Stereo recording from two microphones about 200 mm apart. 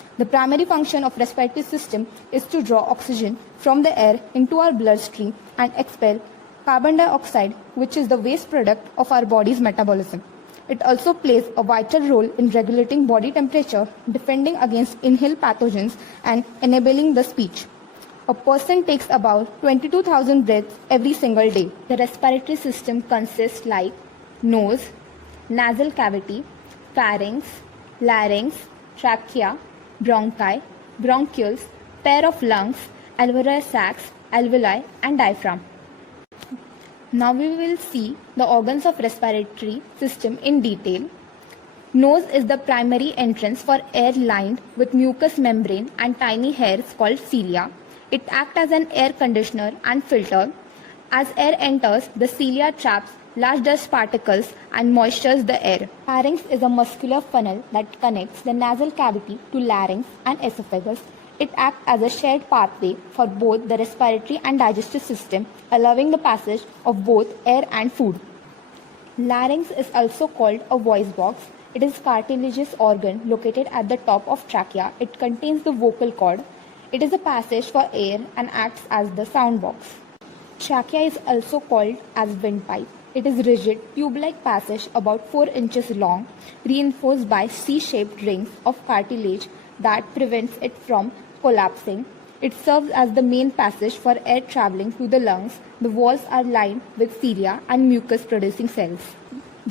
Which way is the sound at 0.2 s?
40° left (ahead or behind).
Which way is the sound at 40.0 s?
45° left (ahead or behind).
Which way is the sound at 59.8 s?
35° left (ahead or behind).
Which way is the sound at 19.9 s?
40° left (ahead or behind).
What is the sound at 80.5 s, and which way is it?
A woman's voice, 35° left (ahead or behind).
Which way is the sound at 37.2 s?
40° left (ahead or behind).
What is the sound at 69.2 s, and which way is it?
A woman's voice, 45° left (ahead or behind).